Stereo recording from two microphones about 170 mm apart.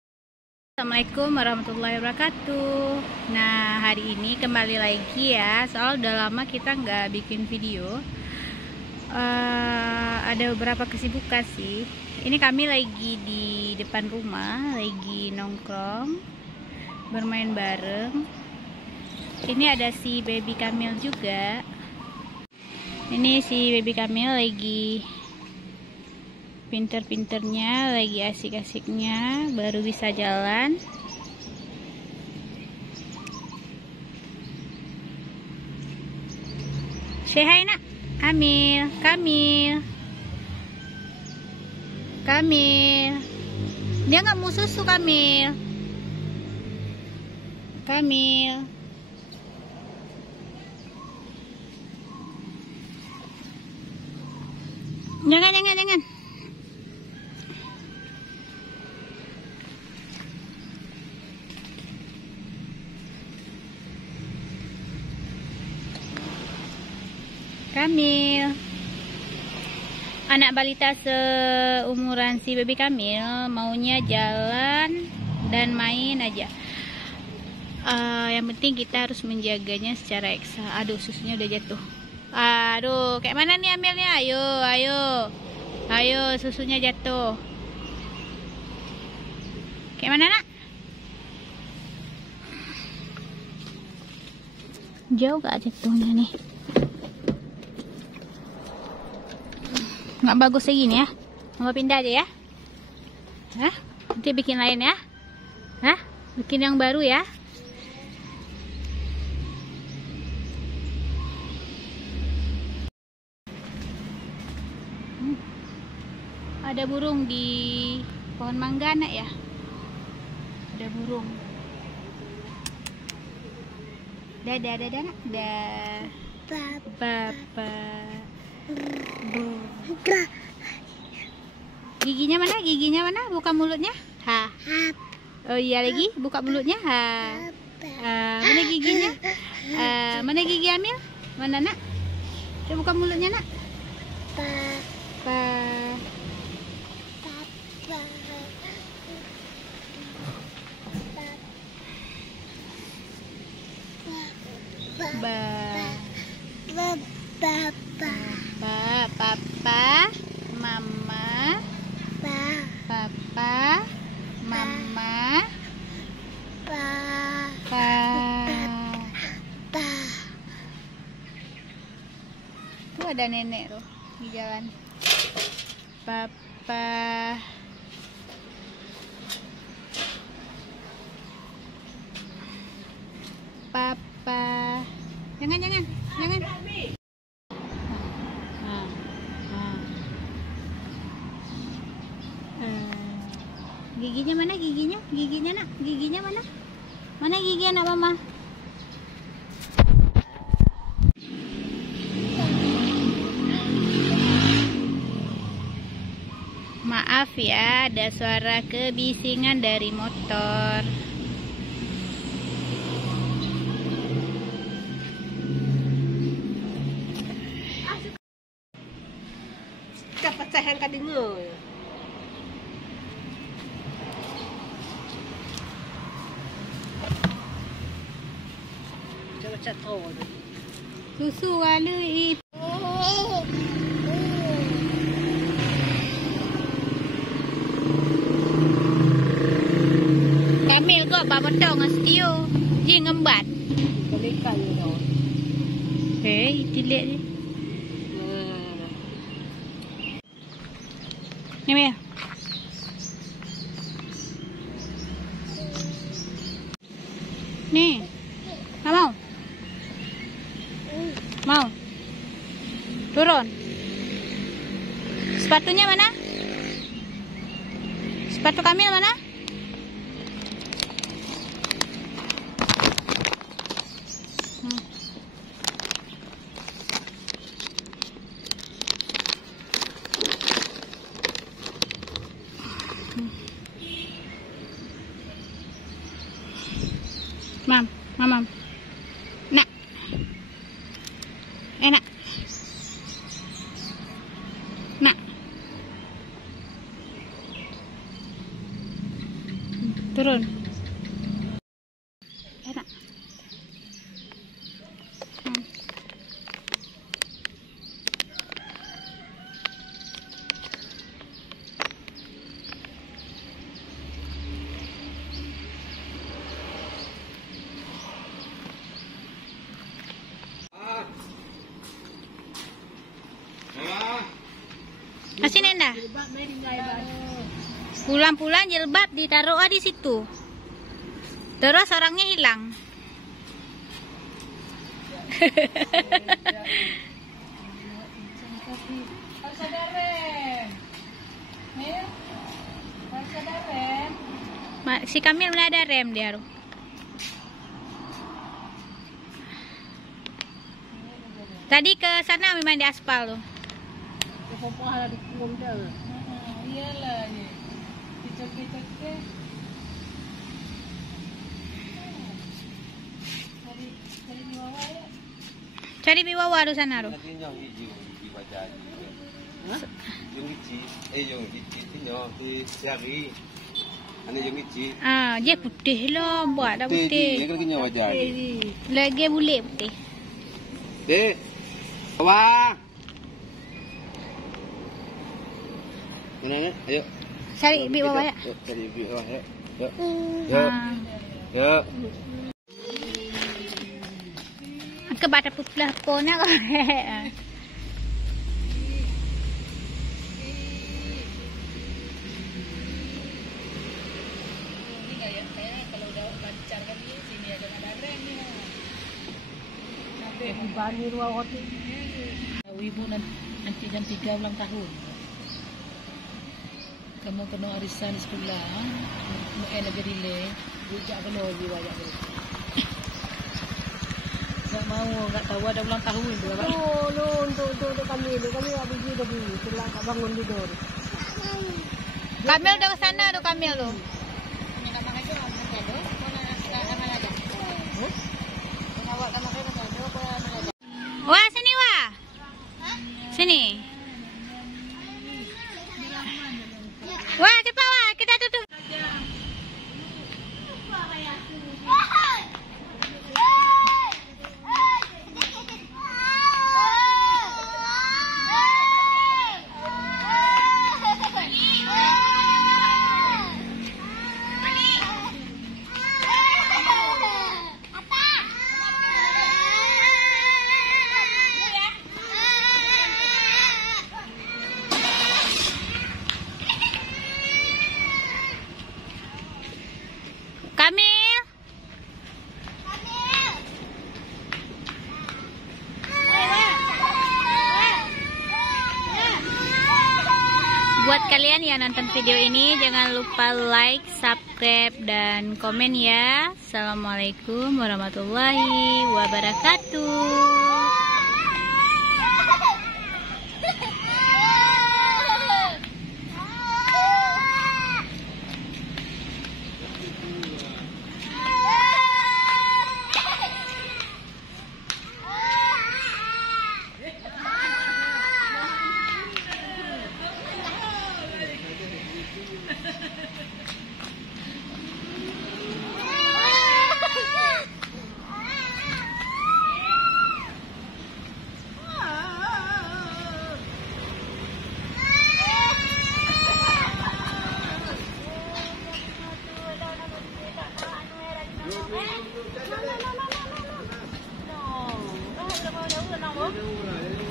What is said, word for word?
Assalamualaikum warahmatullahi wabarakatuh. Nah, hari ini kembali lagi ya. Soal udah lama kita nggak bikin video. uh, Ada beberapa kesibukan sih. Ini kami lagi di depan rumah, lagi nongkrong, bermain bareng. Ini ada si baby Kamil juga. Ini si baby Kamil lagi pinter-pinternya, lagi asik-asiknya, baru bisa jalan. Say hi nak. Kamil, Kamil, Kamil. Dia nggak mau susu, Kamil. Kamil. Jangan, jangan, jangan. Kamil. Anak balita seumuran si baby Kamil maunya jalan dan main aja. Uh, yang penting kita harus menjaganya secara ekstra. Aduh, susunya udah jatuh. Aduh, kayak mana nih ambilnya? Ayo, ayo, ayo, susunya jatuh. Kayak mana nak? Jauh gak jatuhnya nih? Nggak bagus kayak gini ya. Mau pindah aja ya. Hah? Nanti bikin lain ya. Hah? Bikin yang baru ya. hmm. Ada burung di pohon mangga nak ya. Ada burung. Dadah, dadah nak. Dah. Papa. Giginya mana? Giginya mana? Buka mulutnya. Ha. Oh iya lagi. Buka mulutnya. Ha. Uh, mana giginya? Uh, mana gigi Amil? Mana nak? Coba buka mulutnya nak. Pa. Ba. Ba. Papa, papa, mama, papa, mama, papa. Tuh ada nenek tuh di jalan. Papa. Papa. Jangan, jangan, jangan. Giginya mana? Giginya? Giginya nak? Giginya mana? Mana gigi anak mama? Maaf ya, ada suara kebisingan dari motor. Cepat saya angkat dengar. Susu wala itu. Kamil kok bawa dong astio. Ji ngembat. Balikan dong. Hei, dilihat ni. Ni Mia. Ni. Nggak mau? Mau? Turun. Sepatunya mana? Sepatu Kamil mana? Hmm. Mam, mam, mam. Nak. Enak. Nak. Turun. Enak. Hmm. Kasih Nenda. Pulang-pulang jilbab ditaruh di situ. Terus orangnya hilang. Si Kamil mana ada rem dia. Tadi ke sana memang di aspal tuh. Popo ada di kurung dia. Heeh, iyalah ye. Dicek-cek teh. Cari cari biwawa ya. Cari biwawa di sana, Ro. Tadi nyong hiji di wajah juga. Hah? Yung hiji, eh yung hiji itu nyong di siari. Ane yung hiji. Ah, dia putih lah, buat dah putih. Dia kan nyong wajah. Lagi boleh putih. Deh. Wah. Mana? Ayo. Cari bi bawah ya. Cari bi bawah ya. Yuk. Yuk. Yuk. Ke bata putlah kona kau. Ini kayak kayak kalau udah lancar kan di sini ada ada rem ni. Sampai bani ruang hotel. Ibu nanti jam tiga ulang tahun. Kamu kena arisan di sekolah, mau enak jadi le, bujak kena lebih banyak tu. Tak mau, tak tahu ada ulang tahun tu apa? Oh, no, untuk untuk kami, kami habis ni tadi, setelah bangun tidur. Kamil dah ke sana tu Kamil tu. Nak makan tu, nak ada, mana nak ada? Hmm? Nak awak nak makan tu, apa nak ada? Wah sini wah, sini. Wah, cepat wah, kita tutup. Kamil. Kamil. Buat kalian yang nonton video ini jangan lupa like, subscribe dan komen ya. Assalamualaikum warahmatullahi wabarakatuh.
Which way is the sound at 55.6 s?
50° left (ahead or behind).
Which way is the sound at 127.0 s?
10° right (ahead or behind).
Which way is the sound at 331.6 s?
15° left (ahead or behind).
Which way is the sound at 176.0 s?
15° right (ahead or behind).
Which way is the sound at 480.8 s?
Centre (ahead or behind).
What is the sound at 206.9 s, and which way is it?
Speech, 5° left (ahead or behind).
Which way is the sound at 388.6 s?
45° left (ahead or behind).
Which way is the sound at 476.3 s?
40° left (ahead or behind).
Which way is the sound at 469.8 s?
90° left.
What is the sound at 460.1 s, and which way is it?
Baby cry, 10° left (ahead or behind).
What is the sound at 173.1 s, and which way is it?
A woman's voice, 20° right (ahead or behind).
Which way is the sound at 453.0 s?
15° left (ahead or behind).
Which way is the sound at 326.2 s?
65° right (ahead or behind).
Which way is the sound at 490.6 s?
10° left (ahead or behind).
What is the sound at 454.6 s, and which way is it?
Children playing, 15° left (ahead or behind).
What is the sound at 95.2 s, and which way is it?
Speech, 10° right (ahead or behind).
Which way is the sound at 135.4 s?
5° right (ahead or behind).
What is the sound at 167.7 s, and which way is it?
Child singing, 20° right (ahead or behind).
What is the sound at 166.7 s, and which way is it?
Child singing, 5° left (ahead or behind).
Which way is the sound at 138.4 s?
25° left (ahead or behind).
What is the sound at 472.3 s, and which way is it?
Baby cry, 40° left (ahead or behind).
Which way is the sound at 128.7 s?
5° left (ahead or behind).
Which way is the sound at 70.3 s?
10° left (ahead or behind).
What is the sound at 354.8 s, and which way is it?
Speech, 65° right (ahead or behind).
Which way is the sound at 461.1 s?
15° left (ahead or behind).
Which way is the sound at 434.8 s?
90° left.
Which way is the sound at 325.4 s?
5° left (ahead or behind).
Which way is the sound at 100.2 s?
50° right (ahead or behind).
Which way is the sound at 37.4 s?
10° left (ahead or behind).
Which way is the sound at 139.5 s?
30° left (ahead or behind).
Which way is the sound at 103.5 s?
30° right (ahead or behind).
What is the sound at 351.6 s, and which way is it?
A woman's voice, centre (ahead or behind).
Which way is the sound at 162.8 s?
25° right (ahead or behind).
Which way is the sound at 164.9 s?
25° right (ahead or behind).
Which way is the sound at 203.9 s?
35° left (ahead or behind).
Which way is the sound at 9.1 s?
15° left (ahead or behind).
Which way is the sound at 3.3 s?
10° left (ahead or behind).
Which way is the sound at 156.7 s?
35° left (ahead or behind).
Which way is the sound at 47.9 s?
40° left (ahead or behind).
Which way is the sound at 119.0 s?
5° right (ahead or behind).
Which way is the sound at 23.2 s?
10° left (ahead or behind).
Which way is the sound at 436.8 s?
40° left (ahead or behind).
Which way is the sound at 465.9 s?
20° left (ahead or behind).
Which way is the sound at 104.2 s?
Centre (ahead or behind).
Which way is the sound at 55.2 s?
30° left (ahead or behind).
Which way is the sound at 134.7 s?
20° left (ahead or behind).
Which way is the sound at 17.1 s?
10° left (ahead or behind).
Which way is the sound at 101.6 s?
5° right (ahead or behind).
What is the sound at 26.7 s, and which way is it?
A woman's voice, 10° left (ahead or behind).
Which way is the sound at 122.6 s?
15° right (ahead or behind).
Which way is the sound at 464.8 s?
20° left (ahead or behind).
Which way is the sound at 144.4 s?
15° left (ahead or behind).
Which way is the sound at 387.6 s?
20° left (ahead or behind).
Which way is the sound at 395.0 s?
5° left (ahead or behind).